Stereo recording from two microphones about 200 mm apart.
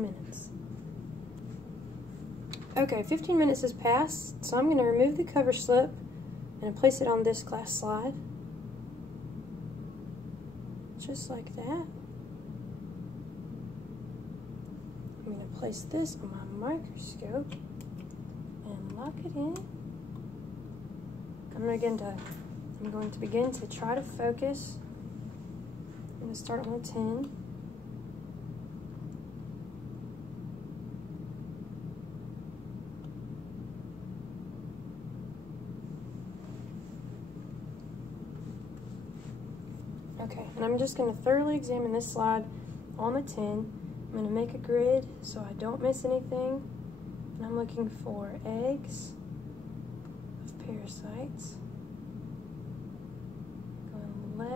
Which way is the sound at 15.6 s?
15° right (ahead or behind).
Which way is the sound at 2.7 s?
15° right (ahead or behind).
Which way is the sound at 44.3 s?
5° right (ahead or behind).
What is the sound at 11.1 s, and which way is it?
A woman's voice, 15° right (ahead or behind).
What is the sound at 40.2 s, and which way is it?
A woman's voice, 15° right (ahead or behind).